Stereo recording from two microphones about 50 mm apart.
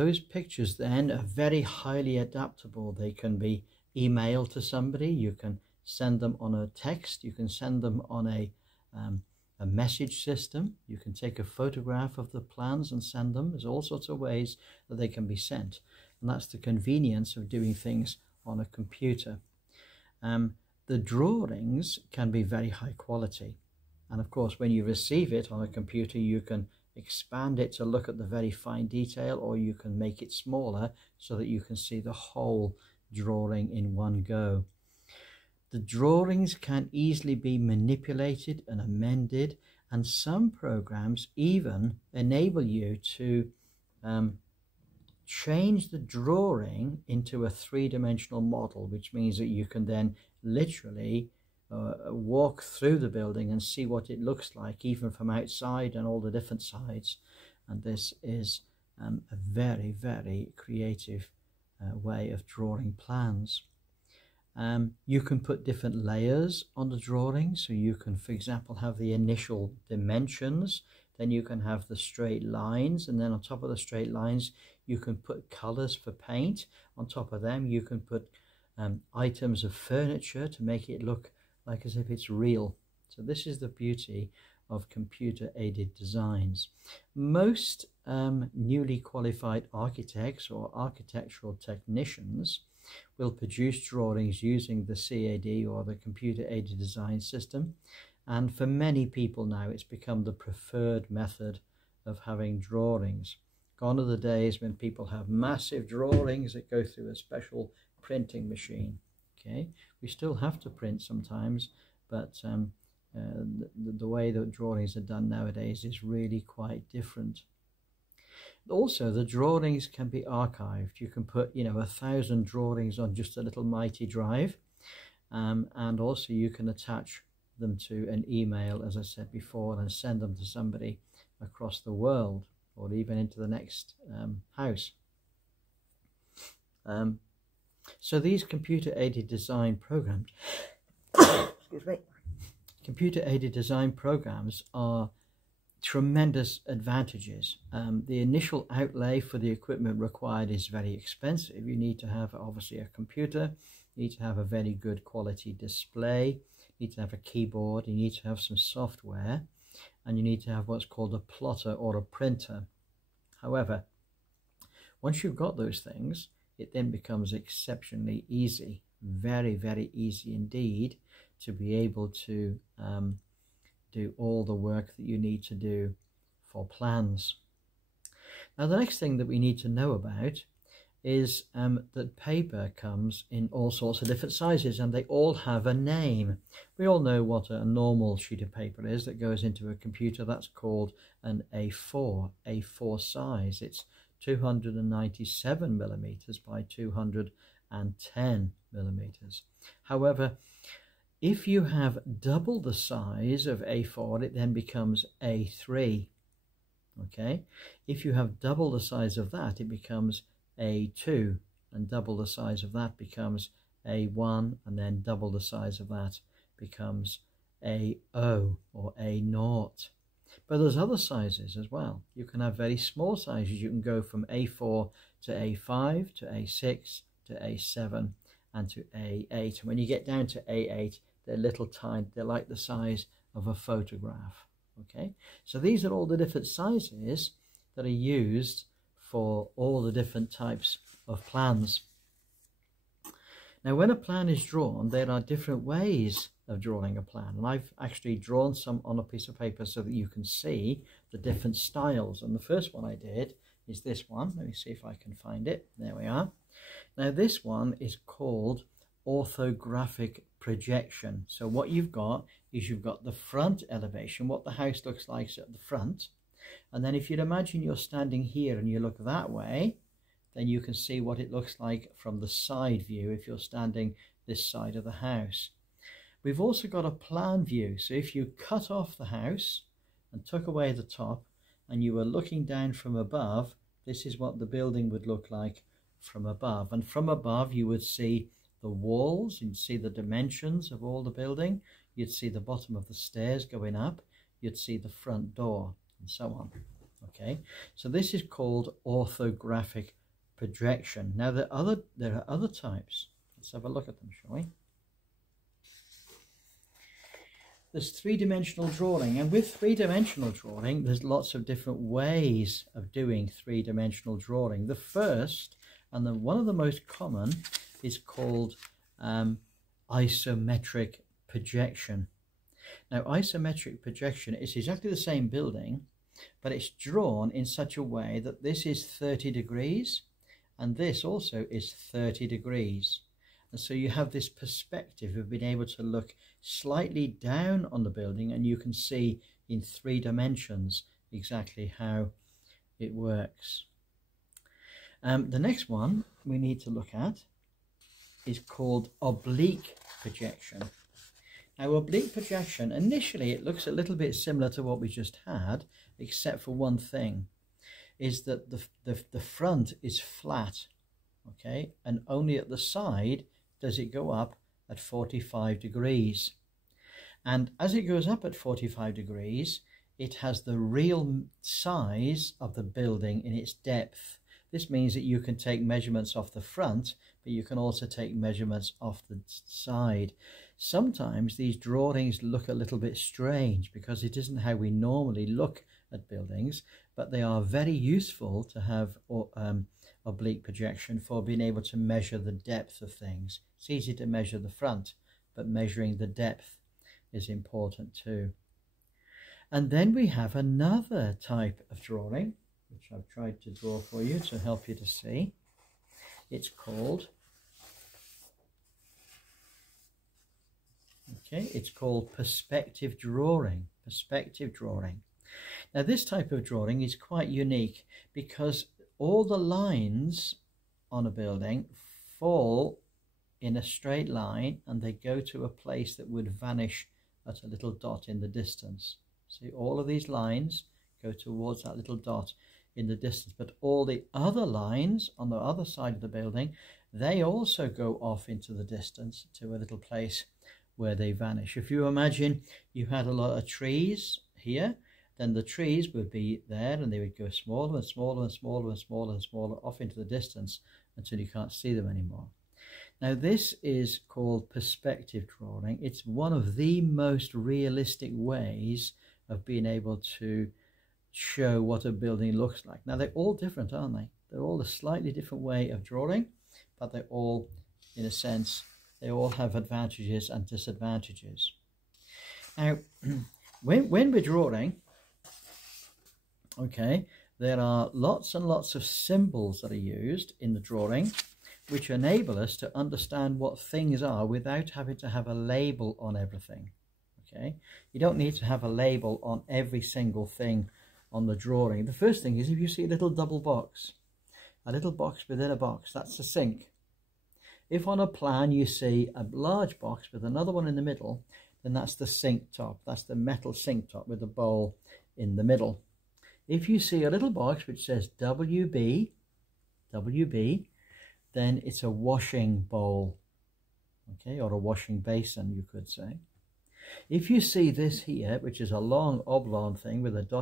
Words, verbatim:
Those pictures then are very highly adaptable. They can be emailed to somebody, you can send them on a text, you can send them on a, um, a message system, you can take a photograph of the plans and send them. There's all sorts of ways that they can be sent, and that's the convenience of doing things on a computer. Um, the drawings can be very high quality, and of course when you receive it on a computer you can expand it to look at the very fine detail, or you can make it smaller so that you can see the whole drawing in one go. The drawings can easily be manipulated and amended, and some programs even enable you to um, change the drawing into a three-dimensional model, which means that you can then literally Uh, walk through the building and see what it looks like, even from outside and all the different sides. And this is um, a very, very creative uh, way of drawing plans. Um, you can put different layers on the drawing, so you can, for example, have the initial dimensions, then you can have the straight lines, and then on top of the straight lines you can put colors for paint. On top of them you can put um, items of furniture to make it look like as if it's real. So this is the beauty of computer-aided designs. Most um, newly qualified architects or architectural technicians will produce drawings using the C A D or the computer-aided design system, and for many people now it's become the preferred method of having drawings. Gone are the days when people have massive drawings that go through a special printing machine. Okay, we still have to print sometimes, but um, uh, the, the way that drawings are done nowadays is really quite different. Also, the drawings can be archived. You can put, you know, a thousand drawings on just a little mighty drive, um, and also you can attach them to an email, as I said before, and send them to somebody across the world, or even into the next um, house. Um, So these computer-aided design programs, excuse me, computer-aided design programs are tremendous advantages. Um, the initial outlay for the equipment required is very expensive. You need to have obviously a computer, you need to have a very good quality display, you need to have a keyboard, you need to have some software, and you need to have what's called a plotter or a printer. However, once you've got those things, it then becomes exceptionally easy, very, very easy indeed, to be able to um, do all the work that you need to do for plans. Now, the next thing that we need to know about is um, that paper comes in all sorts of different sizes, and they all have a name. We all know what a normal sheet of paper is that goes into a computer. That's called an A four, A four size. It's two hundred ninety-seven millimeters by two hundred ten millimeters. However, if you have double the size of A four, it then becomes A three. Okay, if you have double the size of that, it becomes A two, and double the size of that becomes A one, and then double the size of that becomes A zero or A zero. But there's other sizes as well. You can have very small sizes. You can go from A four to A five to A six to A seven and to A eight. And when you get down to A eight, they're little tiny, they're like the size of a photograph. Okay, so these are all the different sizes that are used for all the different types of plans. Now, when a plan is drawn, there are different ways of drawing a plan, and I've actually drawn some on a piece of paper so that you can see the different styles. And the first one I did is this one. Let me see if I can find it. There we are. Now, this one is called orthographic projection. So what you've got is you've got the front elevation, what the house looks like at the front, and then if you'd imagine you're standing here and you look that way, then you can see what it looks like from the side view if you're standing this side of the house. We've also got a plan view, so if you cut off the house and took away the top and you were looking down from above, this is what the building would look like from above. And from above you would see the walls, you'd see the dimensions of all the building, you'd see the bottom of the stairs going up, you'd see the front door, and so on. Okay, so this is called orthographic projection. Now there are other there are other types. Let's have a look at them, shall we? There's three-dimensional drawing, and with three-dimensional drawing there's lots of different ways of doing three-dimensional drawing. The first, and the one of the most common, is called um, isometric projection. Now isometric projection is exactly the same building, but it's drawn in such a way that this is thirty degrees and this also is thirty degrees. And so you have this perspective of being able to look slightly down on the building and you can see in three dimensions exactly how it works. Um, the next one we need to look at is called oblique projection. Now oblique projection, initially it looks a little bit similar to what we just had, except for one thing, is that the, the, the front is flat, okay, and only at the side does it go up at forty-five degrees. And as it goes up at forty-five degrees, it has the real size of the building in its depth. This means that you can take measurements off the front, but you can also take measurements off the side. Sometimes these drawings look a little bit strange because it isn't how we normally look at buildings, but they are very useful to have um, oblique projection for being able to measure the depth of things. It's easy to measure the front, but measuring the depth is important too. And then we have another type of drawing, which I've tried to draw for you to help you to see. It's called, okay, it's called perspective drawing, perspective drawing. Now this type of drawing is quite unique because all the lines on a building fall in a straight line and they go to a place that would vanish at a little dot in the distance. See, all of these lines go towards that little dot in the distance, but all the other lines on the other side of the building, they also go off into the distance to a little place where they vanish. If you imagine you had a lot of trees here, then the trees would be there and they would go smaller and smaller and smaller and smaller and smaller off into the distance until you can't see them anymore. Now this is called perspective drawing. It's one of the most realistic ways of being able to show what a building looks like. Now they're all different, aren't they? They're all a slightly different way of drawing, but they're all, in a sense, they all have advantages and disadvantages. Now, when, when we're drawing, okay, there are lots and lots of symbols that are used in the drawing which enable us to understand what things are without having to have a label on everything. Okay, you don't need to have a label on every single thing on the drawing. The first thing is if you see a little double box, a little box within a box, that's a sink. If on a plan you see a large box with another one in the middle, then that's the sink top. That's the metal sink top with the bowl in the middle. If you see a little box which says W B, W B, then it's a washing bowl, okay, or a washing basin, you could say. If you see this here, which is a long oblong thing with a dot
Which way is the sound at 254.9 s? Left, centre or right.
Centre.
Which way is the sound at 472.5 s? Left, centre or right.
Centre.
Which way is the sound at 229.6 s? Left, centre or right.
Centre.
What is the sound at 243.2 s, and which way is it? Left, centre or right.
Speech, right.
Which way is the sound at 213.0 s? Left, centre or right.
Right.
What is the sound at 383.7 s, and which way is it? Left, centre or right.
Speech, centre.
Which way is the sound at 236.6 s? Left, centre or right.
Right.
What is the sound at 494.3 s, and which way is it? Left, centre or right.
Speech, right.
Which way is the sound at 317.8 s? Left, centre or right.
Right.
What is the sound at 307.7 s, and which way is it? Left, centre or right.
Speech, centre.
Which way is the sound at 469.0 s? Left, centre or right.
Right.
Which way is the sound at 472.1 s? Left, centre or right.
Centre.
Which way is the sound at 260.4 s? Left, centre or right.
Right.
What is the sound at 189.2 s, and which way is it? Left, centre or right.
Speech, centre.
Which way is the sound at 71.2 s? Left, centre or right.
Centre.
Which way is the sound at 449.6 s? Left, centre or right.
Centre.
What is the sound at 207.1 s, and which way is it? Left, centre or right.
Speech, right.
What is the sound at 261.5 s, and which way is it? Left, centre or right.
Speech, right.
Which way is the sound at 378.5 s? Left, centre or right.
Centre.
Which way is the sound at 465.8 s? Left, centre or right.
Centre.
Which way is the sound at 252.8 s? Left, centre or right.
Centre.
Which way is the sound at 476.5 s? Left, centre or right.
Right.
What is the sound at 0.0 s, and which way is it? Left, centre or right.
Speech, centre.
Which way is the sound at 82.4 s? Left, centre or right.
Centre.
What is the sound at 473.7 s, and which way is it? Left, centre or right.
Speech, right.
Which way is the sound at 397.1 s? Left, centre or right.
Right.